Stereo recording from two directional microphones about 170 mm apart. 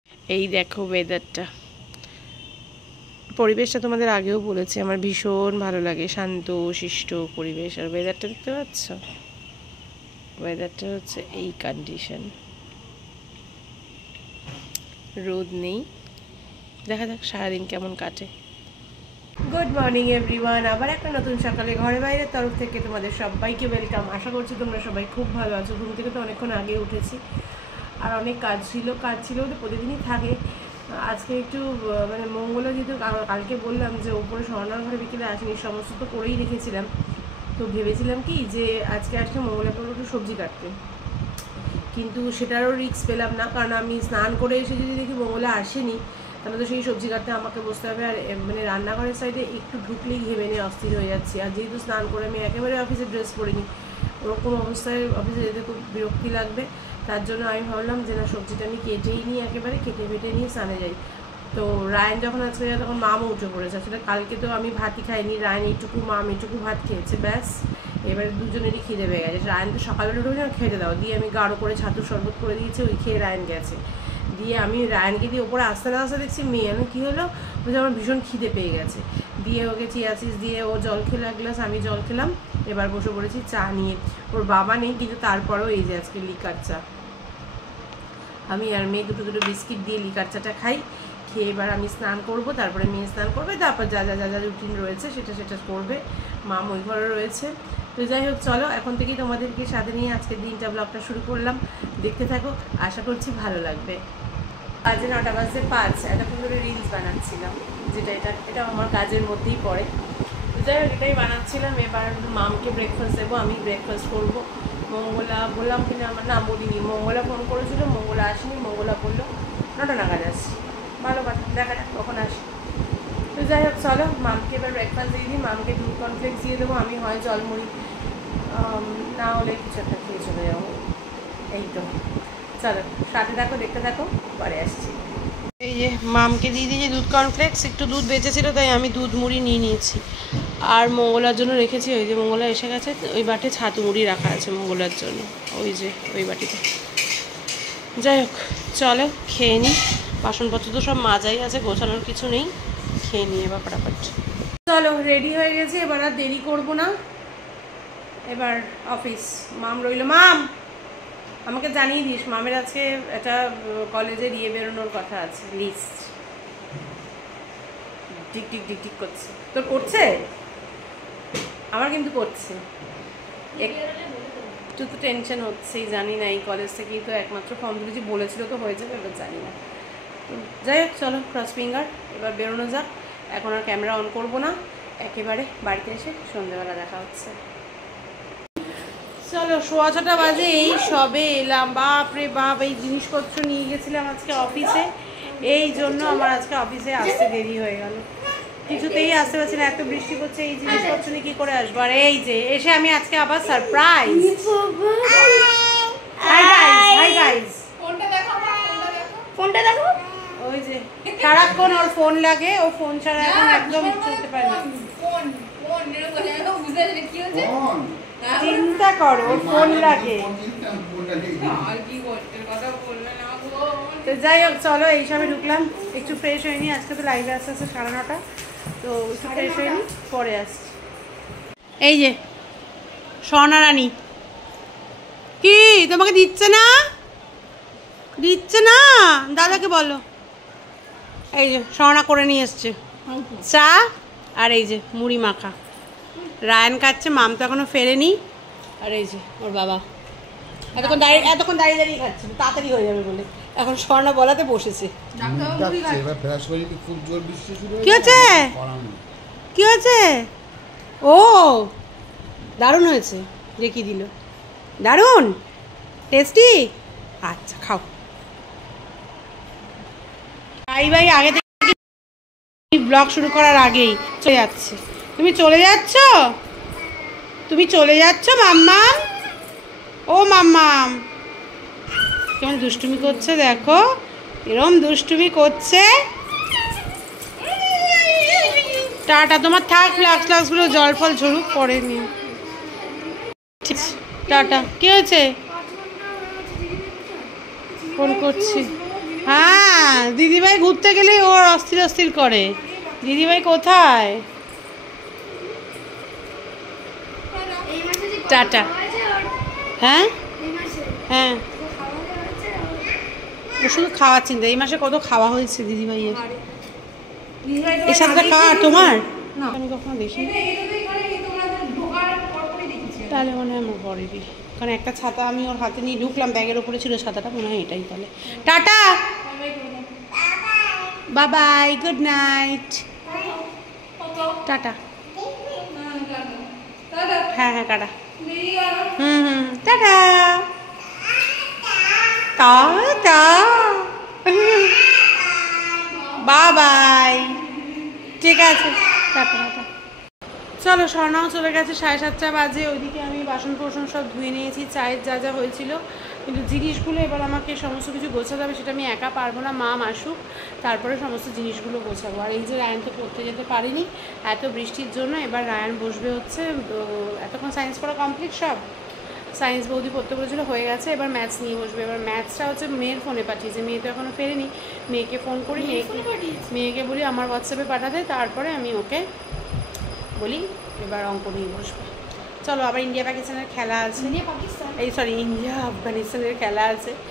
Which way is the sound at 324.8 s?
25° right (ahead or behind).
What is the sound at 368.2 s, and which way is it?
A woman's voice, 5° left (ahead or behind).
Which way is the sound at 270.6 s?
5° right (ahead or behind).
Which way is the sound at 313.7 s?
25° right (ahead or behind).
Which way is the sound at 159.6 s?
20° right (ahead or behind).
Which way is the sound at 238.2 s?
10° left (ahead or behind).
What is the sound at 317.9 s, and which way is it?
A child's voice, 25° right (ahead or behind).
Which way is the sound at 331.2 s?
20° right (ahead or behind).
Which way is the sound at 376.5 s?
10° right (ahead or behind).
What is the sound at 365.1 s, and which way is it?
A woman's voice, 5° right (ahead or behind).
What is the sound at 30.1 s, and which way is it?
A woman's voice, 10° right (ahead or behind).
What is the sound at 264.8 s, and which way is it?
A woman's voice, 15° left (ahead or behind).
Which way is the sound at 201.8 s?
5° left (ahead or behind).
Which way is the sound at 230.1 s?
10° right (ahead or behind).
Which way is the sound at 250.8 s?
35° right (ahead or behind).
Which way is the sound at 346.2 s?
10° right (ahead or behind).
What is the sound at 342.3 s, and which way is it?
Speech, 15° right (ahead or behind).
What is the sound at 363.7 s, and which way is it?
Speech, 15° right (ahead or behind).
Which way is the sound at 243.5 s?
10° left (ahead or behind).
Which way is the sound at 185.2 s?
15° right (ahead or behind).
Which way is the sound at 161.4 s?
15° right (ahead or behind).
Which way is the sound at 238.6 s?
Centre (ahead or behind).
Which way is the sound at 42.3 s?
15° right (ahead or behind).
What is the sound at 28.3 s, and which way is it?
A woman's voice, 15° right (ahead or behind).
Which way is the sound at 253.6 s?
40° right (ahead or behind).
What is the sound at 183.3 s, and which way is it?
A woman's voice, 15° right (ahead or behind).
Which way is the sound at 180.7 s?
20° right (ahead or behind).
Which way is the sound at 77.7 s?
20° right (ahead or behind).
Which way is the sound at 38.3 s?
15° right (ahead or behind).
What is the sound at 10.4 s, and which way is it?
Speech, 15° left (ahead or behind).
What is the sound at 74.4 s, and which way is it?
Speech, 20° right (ahead or behind).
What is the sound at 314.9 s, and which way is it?
A child's voice, 25° right (ahead or behind).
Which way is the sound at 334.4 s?
20° right (ahead or behind).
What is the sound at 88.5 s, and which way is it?
A woman's voice, 15° right (ahead or behind).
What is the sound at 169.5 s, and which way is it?
A woman's voice, 15° right (ahead or behind).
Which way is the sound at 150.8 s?
5° left (ahead or behind).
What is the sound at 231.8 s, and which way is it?
A woman's voice, centre (ahead or behind).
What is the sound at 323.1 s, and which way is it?
A woman's voice, 25° right (ahead or behind).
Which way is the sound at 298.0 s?
20° right (ahead or behind).